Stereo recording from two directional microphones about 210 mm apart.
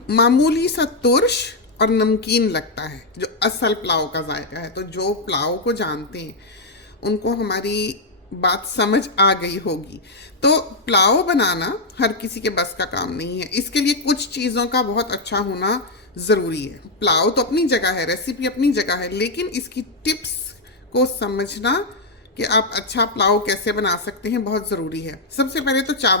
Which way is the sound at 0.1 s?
50° left (ahead or behind).